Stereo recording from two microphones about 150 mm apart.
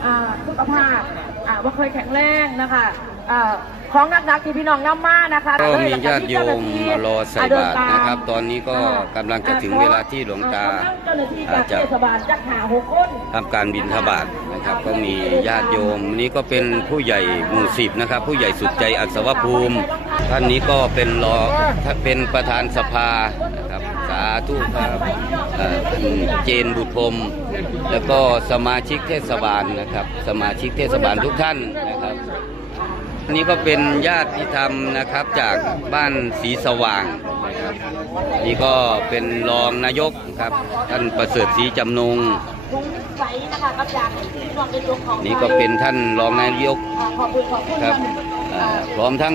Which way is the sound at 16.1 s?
10° left (ahead or behind).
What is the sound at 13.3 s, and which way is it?
A man's voice, 5° left (ahead or behind).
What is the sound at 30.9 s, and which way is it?
A man's voice, 35° right (ahead or behind).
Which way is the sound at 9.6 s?
65° right (ahead or behind).